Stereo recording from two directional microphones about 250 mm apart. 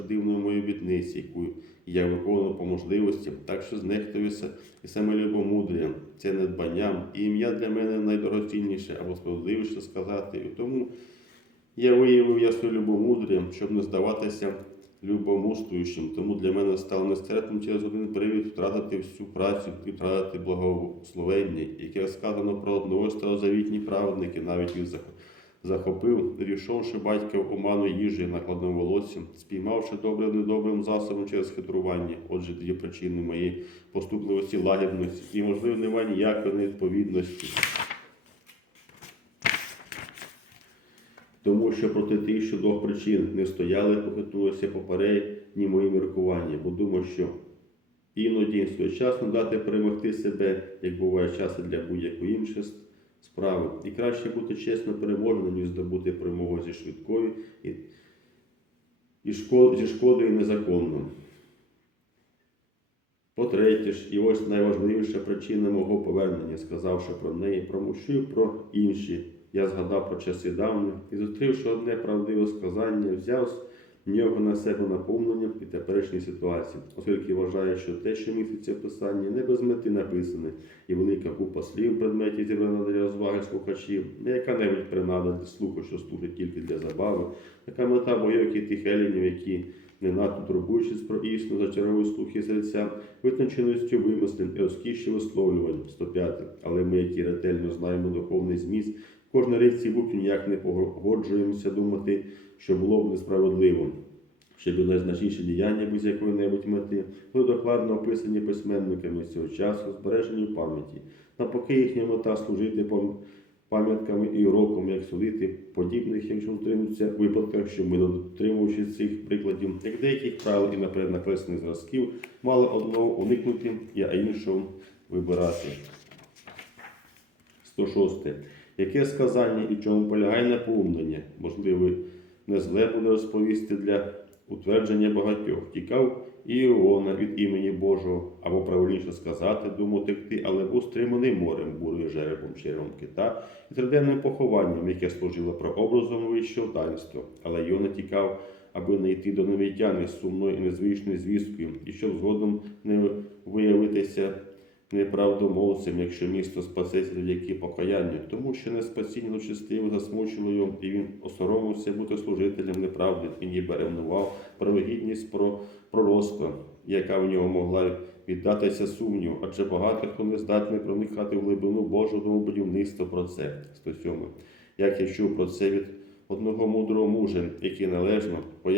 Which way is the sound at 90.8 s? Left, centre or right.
Left.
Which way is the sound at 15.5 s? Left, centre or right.
Left.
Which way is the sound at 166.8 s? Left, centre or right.
Left.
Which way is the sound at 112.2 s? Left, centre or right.
Left.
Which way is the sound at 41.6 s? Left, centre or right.
Left.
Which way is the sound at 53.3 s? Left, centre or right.
Left.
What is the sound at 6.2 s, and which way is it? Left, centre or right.
A man's voice, left.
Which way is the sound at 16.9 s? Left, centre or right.
Left.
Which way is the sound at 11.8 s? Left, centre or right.
Left.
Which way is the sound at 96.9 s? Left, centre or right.
Left.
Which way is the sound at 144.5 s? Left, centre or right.
Left.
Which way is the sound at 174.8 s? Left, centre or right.
Left.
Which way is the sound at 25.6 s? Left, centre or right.
Left.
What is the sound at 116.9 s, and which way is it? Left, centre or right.
Speech, left.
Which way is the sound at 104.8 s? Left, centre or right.
Left.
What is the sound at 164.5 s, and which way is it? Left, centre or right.
Speech, left.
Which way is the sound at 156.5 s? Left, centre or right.
Left.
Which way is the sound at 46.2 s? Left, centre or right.
Left.